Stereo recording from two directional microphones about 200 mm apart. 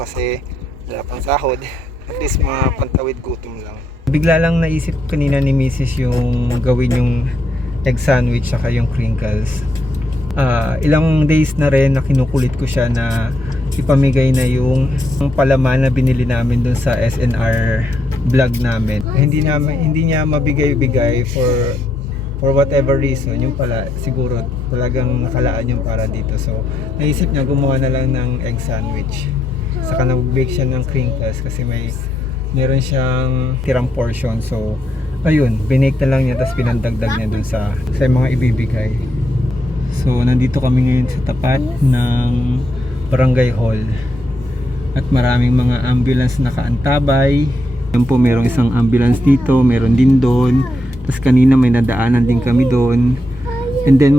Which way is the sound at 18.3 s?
10° right (ahead or behind).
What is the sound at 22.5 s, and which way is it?
Speech, 20° right (ahead or behind).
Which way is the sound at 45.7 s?
15° right (ahead or behind).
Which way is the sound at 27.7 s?
25° right (ahead or behind).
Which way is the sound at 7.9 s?
5° right (ahead or behind).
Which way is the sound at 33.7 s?
5° right (ahead or behind).